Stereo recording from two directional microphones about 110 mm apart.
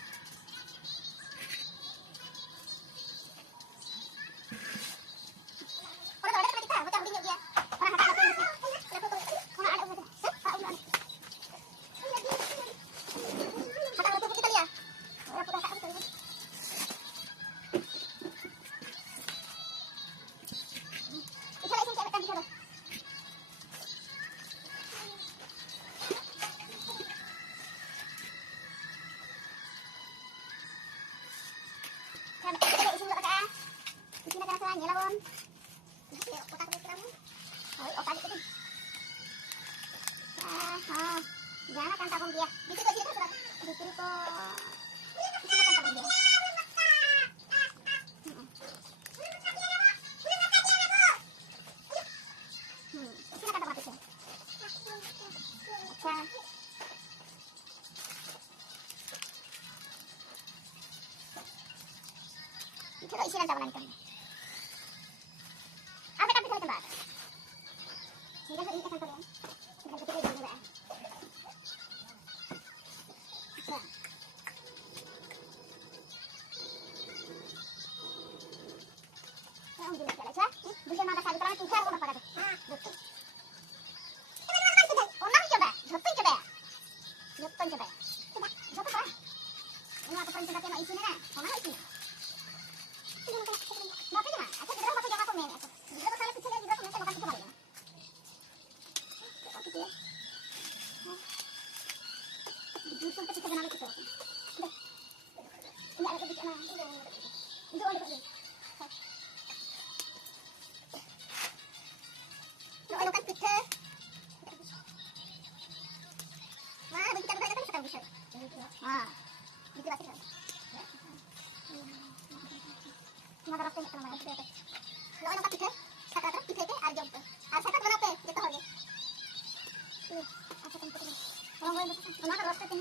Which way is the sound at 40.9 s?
5° right (ahead or behind).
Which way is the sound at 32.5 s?
Centre (ahead or behind).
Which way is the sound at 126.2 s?
25° right (ahead or behind).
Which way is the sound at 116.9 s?
20° right (ahead or behind).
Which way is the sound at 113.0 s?
25° right (ahead or behind).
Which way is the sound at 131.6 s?
45° left (ahead or behind).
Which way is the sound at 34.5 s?
5° right (ahead or behind).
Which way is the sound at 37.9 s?
Centre (ahead or behind).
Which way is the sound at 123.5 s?
10° left (ahead or behind).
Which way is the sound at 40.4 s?
10° right (ahead or behind).